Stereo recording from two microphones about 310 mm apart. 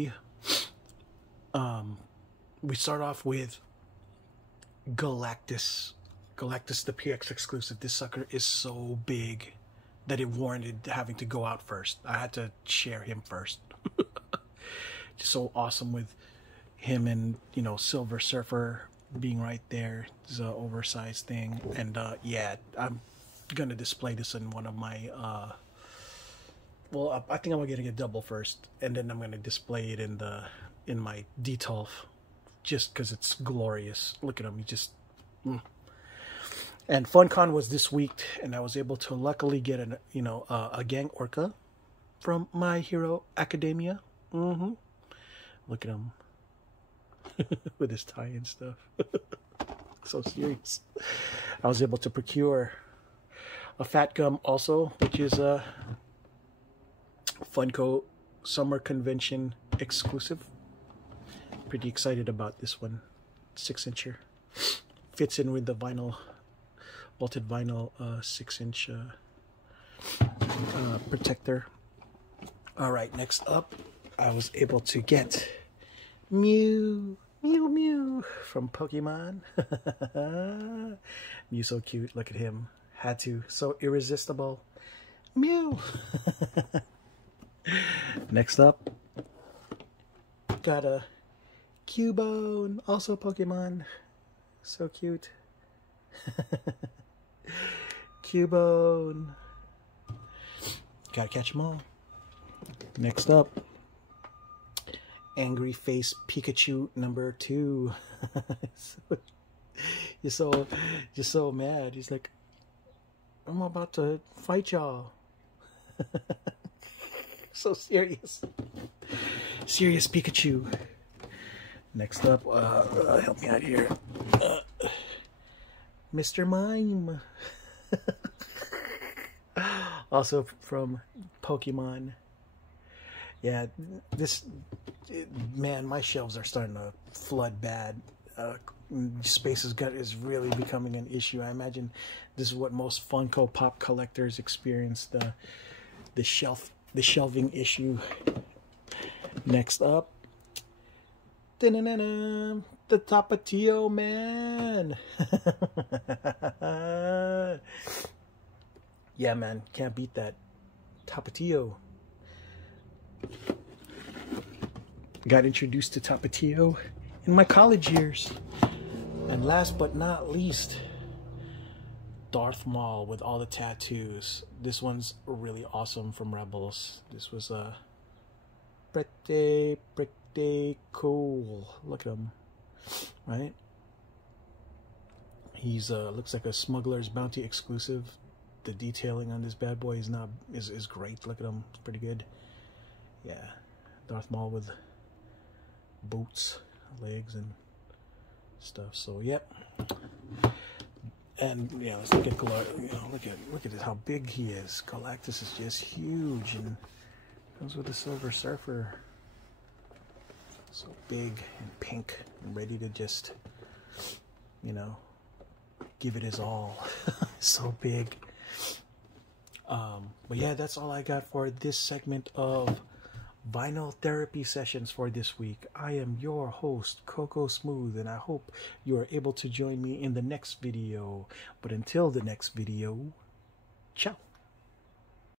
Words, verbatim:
Um, we start off with Galactus. Galactus, the P X exclusive. This sucker is so big that it warranted having to go out first. I had to share him first. Just so awesome with him and, you know, Silver Surfer being right there. It's an oversized thing. And uh, yeah, I'm gonna display this in one of my uh, well, I think I'm gonna get a double first, and then I'm gonna display it in the in my Detolf, just because it's glorious. Look at him, he just mm. And FunCon was this week, and I was able to luckily get an you know uh, a Gang Orca from My Hero Academia. Mm-hmm. Look at him with his tie and stuff. So serious. I was able to procure a Fat Gum also, which is a Funko Summer Convention exclusive. Pretty excited about this one. Six incher. Fits in with the vinyl, bolted vinyl uh, six inch uh, uh, protector. All right, next up, I was able to get Mew, Mew, Mew from Pokemon. Mew's so cute. Look at him. Had to. So irresistible. Mew. Next up, got a Cubone, also Pokemon. So cute. Cubone. Gotta catch them all. Next up, Angry Face Pikachu number two. You're so, you're so mad. He's like, I'm about to fight y'all. So serious. Serious Pikachu. Next up, uh, uh, help me out here. Uh, Mister Mime. Also from Pokemon. Yeah, this, man, my shelves are starting to flood bad. Uh, space is, got, is really becoming an issue. I imagine this is what most Funko Pop collectors experience, the, the shelf the shelving issue. Next up, the Tapatio Man. Yeah, man, can't beat that. Tapatio. Got introduced to Tapatio in my college years. And last but not least, Darth Maul with all the tattoos. This one's really awesome from Rebels. This was a uh, pretty, pretty cool. Look at him, right? He's uh looks like a Smuggler's Bounty exclusive. The detailing on this bad boy is not is is great. Look at him, it's pretty good. Yeah, Darth Maul with boots, legs, and stuff. So yep. And yeah, let's look at Galactus. You know, look at look at it, how big he is. Galactus is just huge, and comes with the Silver Surfer. So big and pink and ready to just, you know, give it his all. So big. Um, but yeah, that's all I got for this segment of Vinyl Therapy Sessions for this week. I am your host, Coco Smooth, and I hope you are able to join me in the next video. But until the next video, ciao.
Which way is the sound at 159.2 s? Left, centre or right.
Centre.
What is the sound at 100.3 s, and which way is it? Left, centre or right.
Music, centre.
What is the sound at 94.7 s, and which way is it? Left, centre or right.
Speech, centre.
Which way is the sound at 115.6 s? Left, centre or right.
Centre.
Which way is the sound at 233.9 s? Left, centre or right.
Centre.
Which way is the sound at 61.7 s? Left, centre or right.
Centre.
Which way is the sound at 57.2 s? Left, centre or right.
Centre.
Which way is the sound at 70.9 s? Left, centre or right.
Centre.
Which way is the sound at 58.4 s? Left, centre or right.
Centre.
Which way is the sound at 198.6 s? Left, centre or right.
Centre.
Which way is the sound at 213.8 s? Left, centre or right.
Centre.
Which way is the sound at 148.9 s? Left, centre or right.
Left.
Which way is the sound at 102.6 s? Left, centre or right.
Left.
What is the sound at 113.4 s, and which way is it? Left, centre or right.
Speech, centre.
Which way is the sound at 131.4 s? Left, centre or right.
Centre.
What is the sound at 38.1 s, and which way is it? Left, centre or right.
Speech, centre.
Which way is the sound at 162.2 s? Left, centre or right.
Centre.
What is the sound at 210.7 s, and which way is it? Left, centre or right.
Speech, centre.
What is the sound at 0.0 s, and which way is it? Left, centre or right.
Sneeze, centre.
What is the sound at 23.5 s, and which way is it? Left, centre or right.
Speech, centre.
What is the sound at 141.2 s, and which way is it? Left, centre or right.
Speech, centre.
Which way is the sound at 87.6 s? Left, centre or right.
Left.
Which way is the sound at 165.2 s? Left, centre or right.
Left.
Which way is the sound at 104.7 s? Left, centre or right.
Centre.